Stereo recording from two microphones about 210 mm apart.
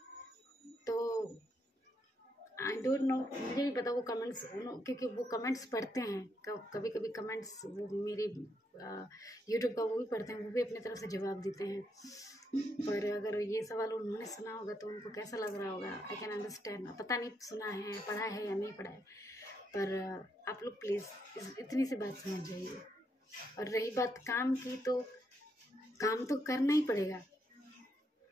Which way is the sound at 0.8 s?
15° left (ahead or behind).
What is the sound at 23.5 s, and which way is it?
Speech, 15° left (ahead or behind).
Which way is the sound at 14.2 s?
15° left (ahead or behind).